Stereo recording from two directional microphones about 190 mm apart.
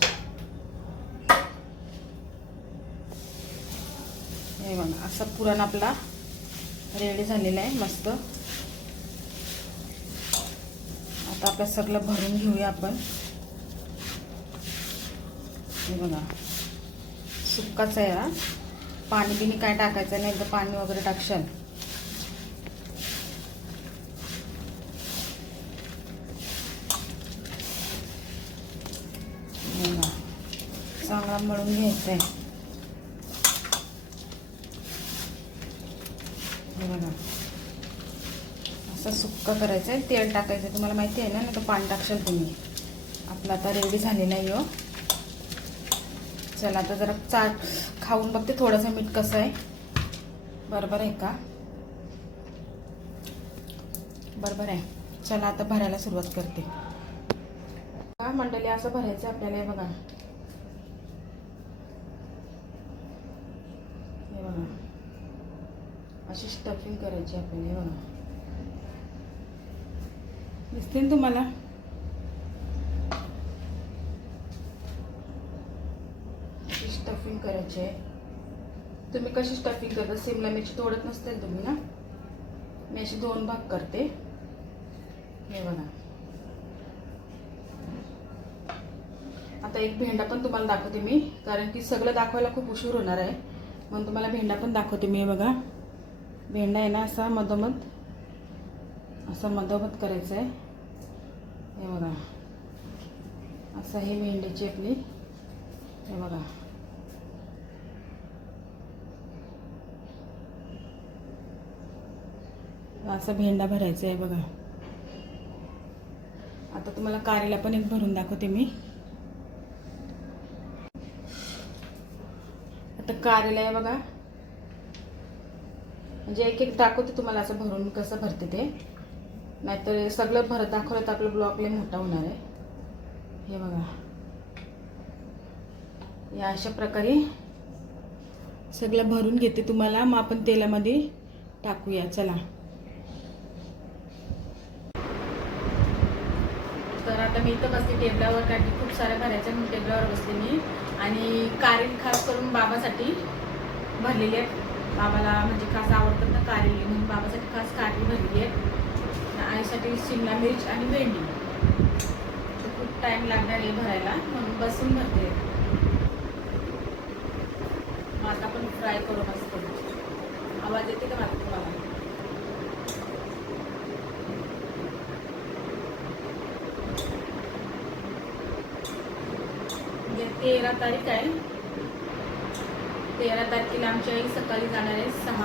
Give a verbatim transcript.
हे बघा असा पुरण आपला रेडी झालेला आहे मस्त. आता आपलं सगळं भरून घेऊया आपण. हे बघा सुक्काच आहे हा, पाणी बिनी काय टाकायचं नाही, तर पाणी वगैरे टाकशाल. चांगला मळून घ्यायचं आहे. हे बघा असं सुक्का करायचं आहे. तेल टाकायचं तुम्हाला माहिती आहे ना, नाही तर पाणी टाकशाल तुम्ही. आपला आता रेडी झालेला आहे हो. चला आता जरा चाट खाऊन बघते थोडंसं मीठ कसं आहे, बरोबर आहे का. बरोबर आहे. चला आता भरायला सुरुवात करते. का मंडळी असं भरायचं आपल्याला. हे बघा हे बघा अशी स्टफिंग करायची आपल्याला. हे बघा दिसते ना तुम्हाला. स्टफिंग करायची आहे. तुम्ही कशी स्टफिंग करता, शिमला मिरची तोडत नसतील तुम्ही ना, मी अशी दोन भाग करते. हे बघा आता एक भेंडा पण तुम्हाला दाखवते मी, कारण की सगळं दाखवायला खूप उशीर होणार आहे, म्हणून तुम्हाला भेंडा पण दाखवते मी. हे बघा भेंडा आहे ना असा मधोमध असा मधोमध करायचा आहे. हे बघा असं हे भेंड्याची आपली. हे बघा असा भेंडा भरायचा आहे. बघा आता तुम्हाला कारेला पण एक भरून दाखवते मी. आता कारेला आहे बघा, म्हणजे एक एक दाखवते तुम्हाला असं भरून कसं भरते ते, नाहीतर सगळं भरत दाखवलं तर आपलं ब्लॉग लय मोठा होणार आहे. हे बघा या अशा प्रकारे सगळं भरून घेते तुम्हाला. मग आपण तेलामध्ये टाकूया. चला तर आता मी इथं बसते टेबलावर, कारण की खूप साऱ्या भरायच्या म्हणून टेबलावर बसते मी. आणि कारेल खास करून बाबासाठी भरलेली आहे. बाबाला म्हणजे खास आवडतात ना कारेली, म्हणून बाबासाठी खास कारली भरलेली आहे. आईसाठी शिमला मिर्च आणि भेंडी. तर खूप टाईम लागणार आहे भरायला, म्हणून बसून भरते. आता आपण फ्राय करू मस्त. आवाज येते का मला तुम्हाला. तेरा तारीख आहे. तेरा तारखेला आमची आई सकाळी जाणार आहे सहा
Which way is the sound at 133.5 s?
20° right (ahead or behind).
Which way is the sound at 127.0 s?
20° right (ahead or behind).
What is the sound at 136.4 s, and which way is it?
A woman's voice, 10° right (ahead or behind).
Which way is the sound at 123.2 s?
25° right (ahead or behind).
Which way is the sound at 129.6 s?
20° right (ahead or behind).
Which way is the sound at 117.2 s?
30° right (ahead or behind).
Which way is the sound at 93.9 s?
20° right (ahead or behind).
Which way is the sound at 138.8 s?
35° right (ahead or behind).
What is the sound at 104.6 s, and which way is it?
A woman's voice, 20° right (ahead or behind).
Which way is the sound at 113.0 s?
30° right (ahead or behind).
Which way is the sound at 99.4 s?
25° right (ahead or behind).